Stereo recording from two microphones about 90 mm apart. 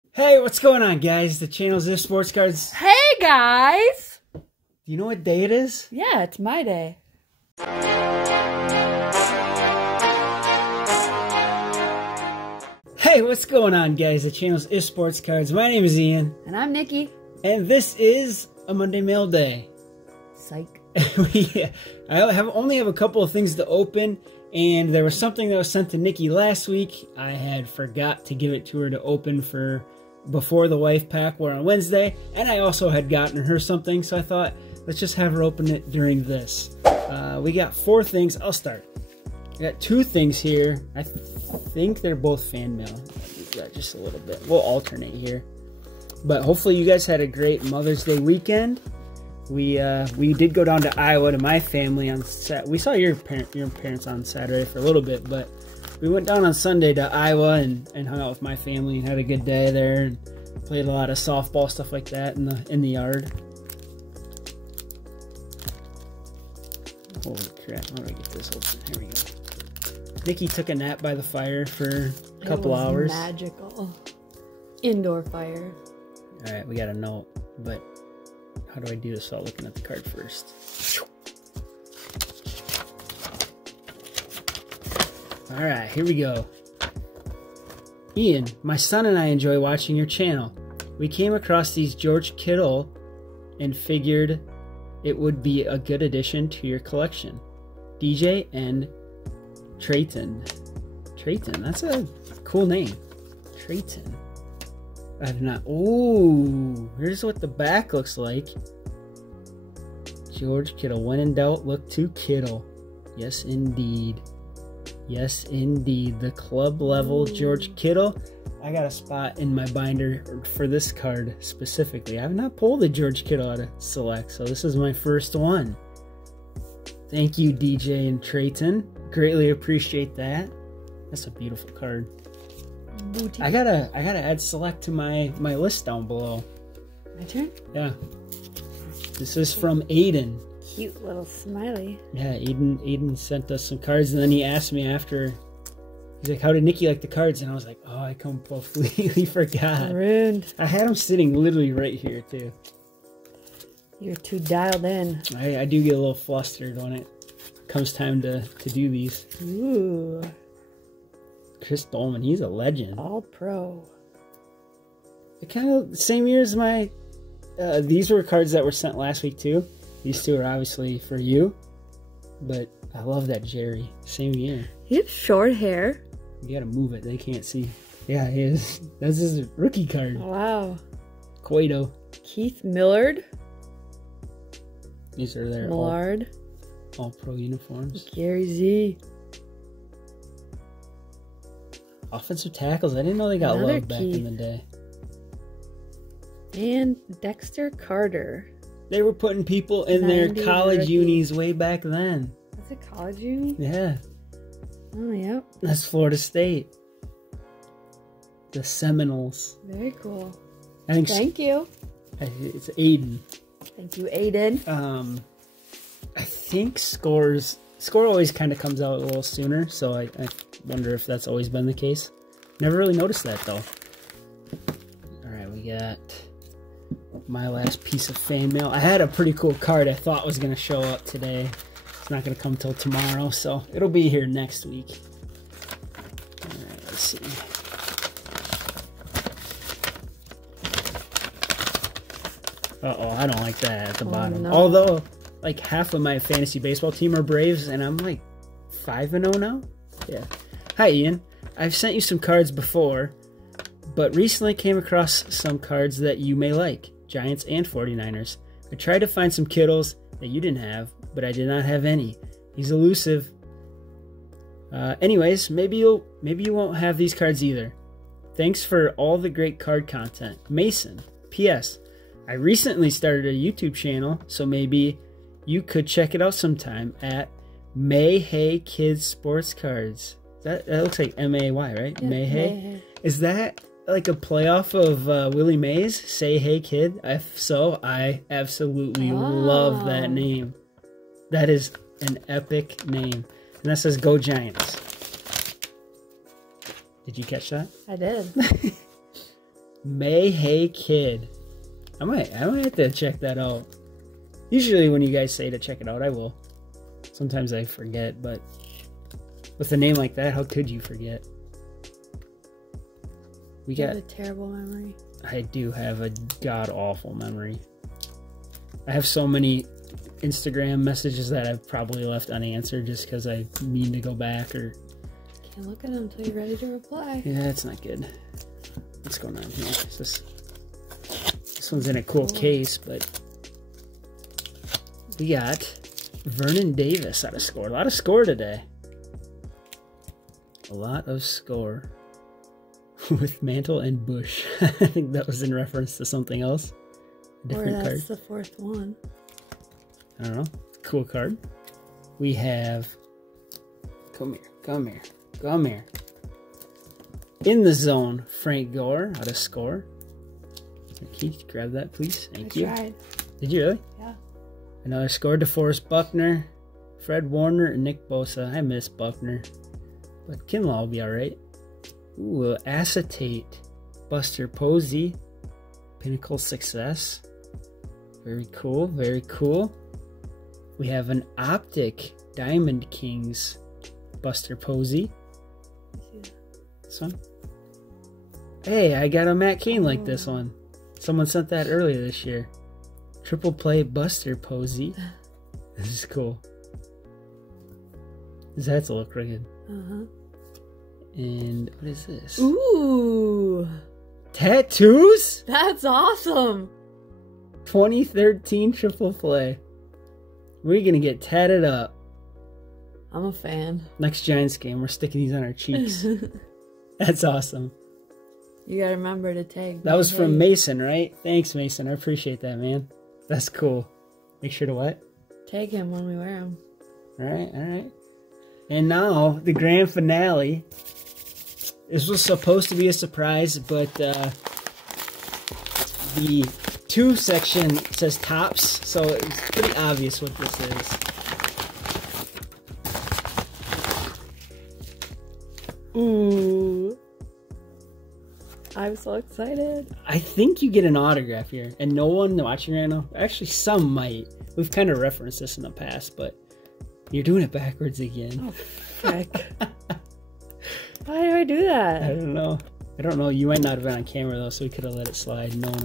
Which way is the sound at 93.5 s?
60° left (ahead or behind).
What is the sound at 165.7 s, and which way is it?
Speech, 50° left (ahead or behind).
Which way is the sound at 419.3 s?
45° right (ahead or behind).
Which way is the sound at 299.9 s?
70° left (ahead or behind).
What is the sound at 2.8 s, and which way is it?
Speech, 5° left (ahead or behind).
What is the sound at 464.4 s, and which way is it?
A woman's voice, 90° left.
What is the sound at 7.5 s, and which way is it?
Music, centre (ahead or behind).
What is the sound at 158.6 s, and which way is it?
Speech, 70° left (ahead or behind).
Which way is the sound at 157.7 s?
90° left.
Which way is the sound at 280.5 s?
50° left (ahead or behind).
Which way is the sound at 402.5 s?
40° right (ahead or behind).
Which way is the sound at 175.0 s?
25° left (ahead or behind).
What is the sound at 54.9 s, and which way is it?
Speech, 55° left (ahead or behind).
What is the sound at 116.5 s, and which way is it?
Speech, 55° left (ahead or behind).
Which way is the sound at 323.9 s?
65° left (ahead or behind).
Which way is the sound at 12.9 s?
80° left.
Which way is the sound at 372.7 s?
55° left (ahead or behind).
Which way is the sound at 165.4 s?
70° left (ahead or behind).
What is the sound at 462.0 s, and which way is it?
Speech, 50° left (ahead or behind).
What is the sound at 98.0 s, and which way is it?
Speech, 55° left (ahead or behind).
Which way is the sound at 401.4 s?
45° left (ahead or behind).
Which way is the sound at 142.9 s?
90° left.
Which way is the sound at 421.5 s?
85° left.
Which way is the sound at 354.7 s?
40° left (ahead or behind).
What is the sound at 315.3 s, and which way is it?
Speech, 55° left (ahead or behind).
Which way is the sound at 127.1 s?
50° left (ahead or behind).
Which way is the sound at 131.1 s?
55° left (ahead or behind).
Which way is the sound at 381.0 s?
55° left (ahead or behind).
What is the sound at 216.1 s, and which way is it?
Speech, 45° left (ahead or behind).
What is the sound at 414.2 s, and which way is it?
Speech, 45° left (ahead or behind).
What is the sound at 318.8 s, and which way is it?
Speech, 45° left (ahead or behind).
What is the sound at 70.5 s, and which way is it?
Speech, 45° left (ahead or behind).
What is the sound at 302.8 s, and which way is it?
Speech, 90° left.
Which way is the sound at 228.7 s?
55° left (ahead or behind).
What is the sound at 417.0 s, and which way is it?
Speech, 90° left.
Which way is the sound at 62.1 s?
45° left (ahead or behind).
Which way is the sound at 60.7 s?
50° left (ahead or behind).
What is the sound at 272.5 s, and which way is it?
Speech, 60° left (ahead or behind).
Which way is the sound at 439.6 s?
65° left (ahead or behind).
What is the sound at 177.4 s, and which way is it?
Speech, 50° left (ahead or behind).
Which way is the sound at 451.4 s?
65° left (ahead or behind).